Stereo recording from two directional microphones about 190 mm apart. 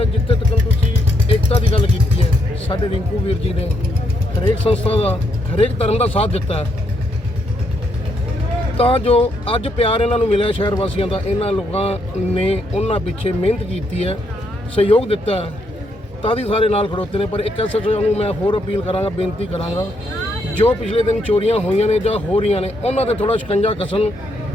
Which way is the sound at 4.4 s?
30° left (ahead or behind).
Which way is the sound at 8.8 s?
30° left (ahead or behind).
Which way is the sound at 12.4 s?
30° left (ahead or behind).